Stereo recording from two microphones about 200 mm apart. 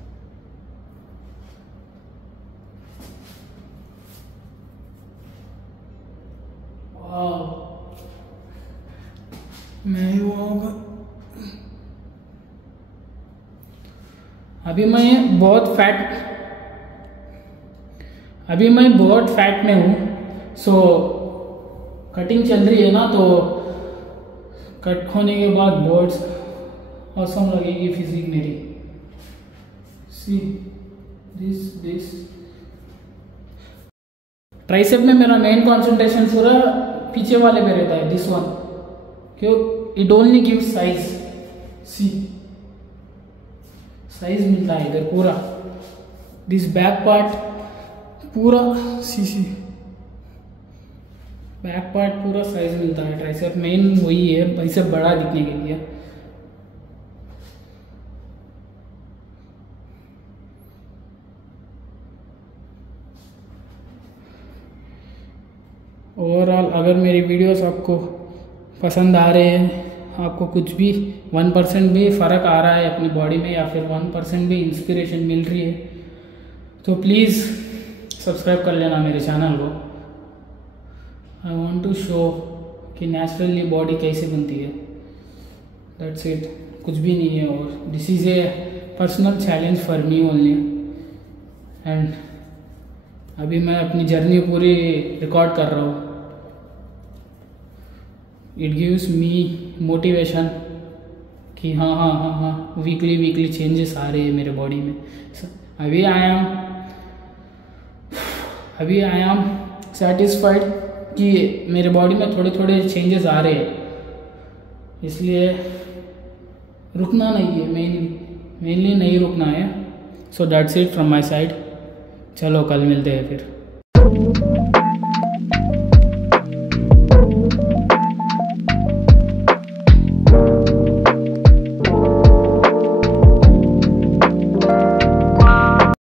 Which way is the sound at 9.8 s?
60° right (ahead or behind).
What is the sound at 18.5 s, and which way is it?
A man's voice, 60° right (ahead or behind).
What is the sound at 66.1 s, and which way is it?
A man's voice, 50° right (ahead or behind).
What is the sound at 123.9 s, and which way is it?
Music, centre (ahead or behind).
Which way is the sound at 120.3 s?
40° right (ahead or behind).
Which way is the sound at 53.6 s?
60° right (ahead or behind).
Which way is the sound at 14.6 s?
60° right (ahead or behind).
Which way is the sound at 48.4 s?
50° right (ahead or behind).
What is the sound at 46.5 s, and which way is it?
A man's voice, 55° right (ahead or behind).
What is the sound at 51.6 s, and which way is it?
A man's voice, 50° right (ahead or behind).